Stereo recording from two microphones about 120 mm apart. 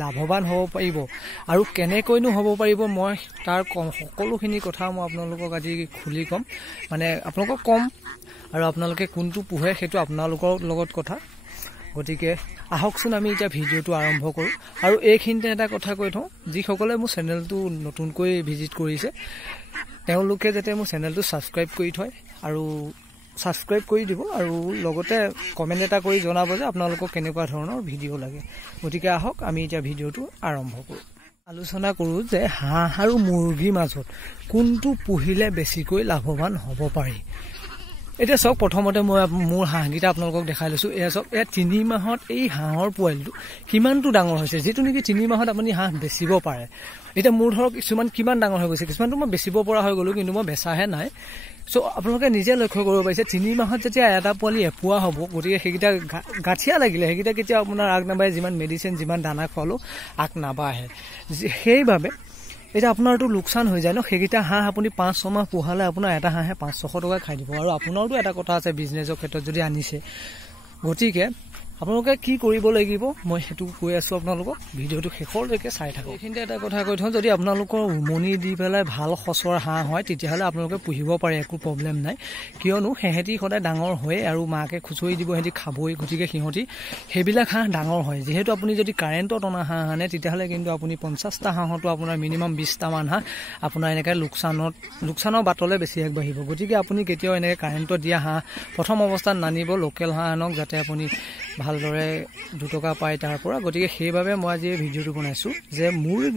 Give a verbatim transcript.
লাভৱান হ'ব পাৰিব আৰু কেনেকৈনো হ'ব পাৰিব মই তাৰ কম সকলোখিনি কথা মই আপোনালোকক আজি খুলি কম মানে আপোনালোকক কম আৰু আপোনালোকে কোনটো পোহে সেইটো আপোনালোকৰ লগত কথা গতিকে আহকচোন আমি এটা ভিডিওটো আৰম্ভ কৰো আৰু এইখিনিতে এটা কথা কৈ থওঁ যিসকলে মোৰ চেনেলটো নতুনকৈ ভিজিট কৰিছে তেওঁলোকে যাতে মোৰ চেনেলটো সাবস্ক্ৰাইব কৰি থয় আৰু সাবস্ক্ৰাইব কৰি দিব আৰু লগতে কমেন্ট এটা কৰি জনাব যে আপোনালোকক কেনেকুৱা ধৰণৰ ভিডিও লাগে গতিকে আহক আমি এটা ভিডিওটো আৰম্ভ কৰো আলোচনা কৰো যে হাঁহ আৰু মুৰ্গীৰ মাজত কোনটো পুহিলে বেছিকৈ লাভৱান হ'ব পাৰি এটা সব প্ৰথমতে মই মোৰ হাঁহগিটা আপোনালোকক দেখাই লৈছো এ সব এ তিনি মাহত এই হাঁহৰ পোৱালিটো কিমানটো ডাঙৰ হৈছে যেটো নেকি তিনি মাহত আপুনি হাঁহ বেচিব পাৰে এটা মোৰ ধৰক কিছুমান কিমান ডাঙৰ হৈ গৈছে কিছুমানটো মই বেচিব পৰা হৈ গলো কিন্তু মই বেচাহে নাই সো আপোনালোকে নিজে লক্ষ্য কৰিব পাইছে তিনি মাহত যেতিয়া এটা পোৱালি এপুৱা হ'ব গতিকে হেগিটা গাঠিয়া লাগিলে হেগিটা কেতিয়া আপোনাৰ আগ নাবাই যিমান মেডিসিন যিমান দানা খোৱালো আগ নাবাহে সেইভাবে এটা আপোনাৰটো লোকসান হৈ যায় ন হেগিটা হাঁহ আপুনি পাঁচ ছয় মাহ পোহালে আপোনাৰ এটা হাঁহে পাঁচশ টকা খাই দিব আৰু আপোনাৰটো এটা কথা আছে বিজনেছৰ ক্ষেত্ৰত যদি আনিছে গতিকে আপোনালোকে কি কৰিব লাগিব মই হেতু কৈ আছো আপোনালোকক ভিডিওটো শেষলৈকে চাই থাকক এইখিনিতে এটা কথা কৈ থওঁ যদি আপোনালোকৰ উমনি দি পেলাই ভাল খচৰ হাঁহ হয় তেতিয়াহলে আপোনালোকে পুহিব পাৰে একো প্ৰবলেম নাই কিয়নো হেহেতি সদায় ডাঙৰ হয় আৰু মাকে খুচৰি দিব হেতি খাবই গতিকে সিহঁতি হেবিলাক হাঁহ ডাঙৰ হয় যেহেতু আপুনি যদি কাৰেণ্টত অনা হাঁহ আনে তেতিয়াহলে কিন্তু আপুনি পঞ্চাশটা হাঁহটো আপোনাৰ মিনিমাম বিশটা মান হাঁহ আপোনাৰ এনেকৈ লোকসানত লোকসানৰ বাটলে বেছি আগবাঢ়িব গতিকে আপুনি কেতিয়াও এনেকৈ কাৰেণ্টত দিয়া হাঁহ প্ৰথম অৱস্থাত নানিব লোকেল হাঁহ আনক যাতে আপুনি ভালদৰে দুটকা পায় তাৰ পৰা গতিকে সেইভাবে মই আজি ভিডিওটো বনাইছো যে মুৰ্গী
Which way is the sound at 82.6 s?
15° right (ahead or behind).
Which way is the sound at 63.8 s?
25° right (ahead or behind).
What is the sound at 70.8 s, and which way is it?
Speech, 30° right (ahead or behind).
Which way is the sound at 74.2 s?
5° right (ahead or behind).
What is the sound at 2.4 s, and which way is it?
Speech, centre (ahead or behind).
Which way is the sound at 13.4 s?
Centre (ahead or behind).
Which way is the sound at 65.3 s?
25° right (ahead or behind).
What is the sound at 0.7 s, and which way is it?
Speech, 10° right (ahead or behind).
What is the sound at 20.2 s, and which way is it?
Speech, 20° right (ahead or behind).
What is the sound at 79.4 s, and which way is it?
Speech, centre (ahead or behind).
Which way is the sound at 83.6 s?
Centre (ahead or behind).